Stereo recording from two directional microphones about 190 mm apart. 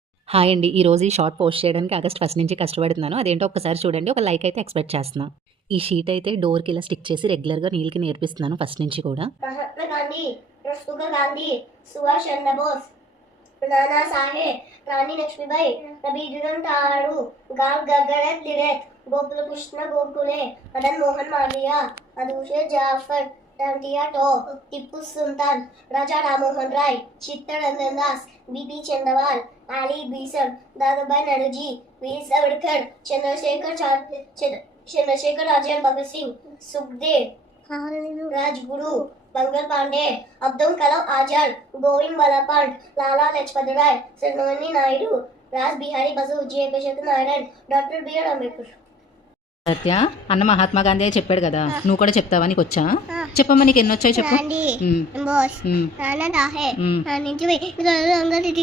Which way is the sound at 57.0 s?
5° left (ahead or behind).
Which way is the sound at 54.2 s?
5° right (ahead or behind).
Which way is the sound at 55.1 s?
5° right (ahead or behind).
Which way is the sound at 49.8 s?
30° left (ahead or behind).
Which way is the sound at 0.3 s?
30° right (ahead or behind).